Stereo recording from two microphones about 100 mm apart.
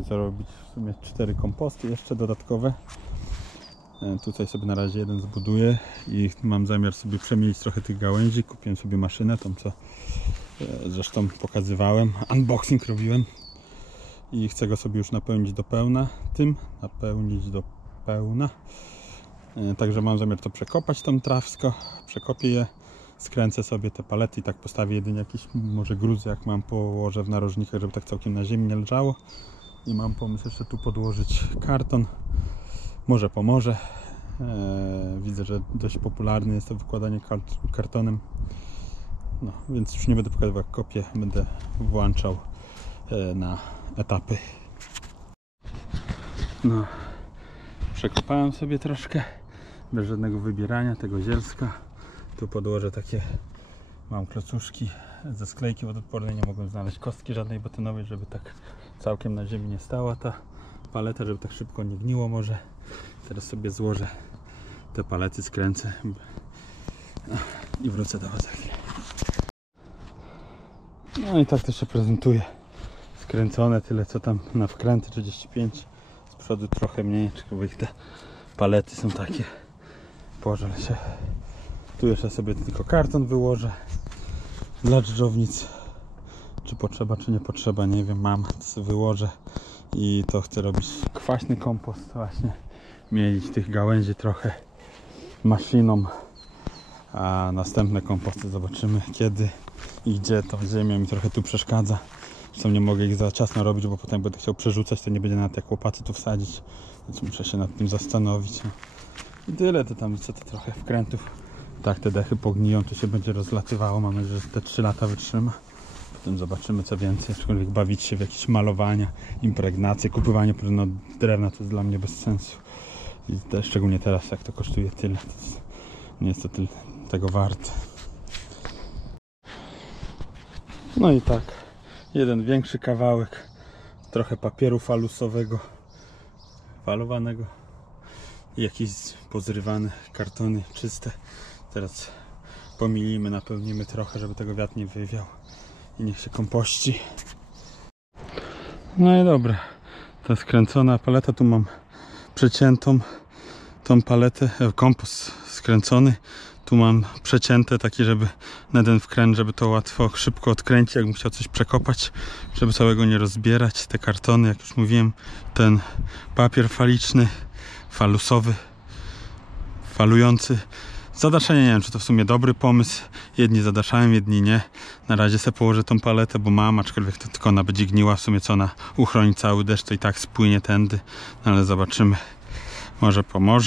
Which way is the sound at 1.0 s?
25° right (ahead or behind).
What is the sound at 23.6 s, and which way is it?
Speech, 20° left (ahead or behind).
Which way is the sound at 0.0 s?
5° right (ahead or behind).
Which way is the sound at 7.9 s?
35° left (ahead or behind).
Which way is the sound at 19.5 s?
20° left (ahead or behind).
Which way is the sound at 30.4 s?
40° left (ahead or behind).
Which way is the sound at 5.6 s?
35° left (ahead or behind).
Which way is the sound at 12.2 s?
35° left (ahead or behind).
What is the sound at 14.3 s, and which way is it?
Speech, 20° left (ahead or behind).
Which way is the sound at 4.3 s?
20° left (ahead or behind).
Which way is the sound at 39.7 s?
20° left (ahead or behind).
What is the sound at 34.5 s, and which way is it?
Speech, 20° left (ahead or behind).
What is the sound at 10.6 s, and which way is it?
Speech, 5° left (ahead or behind).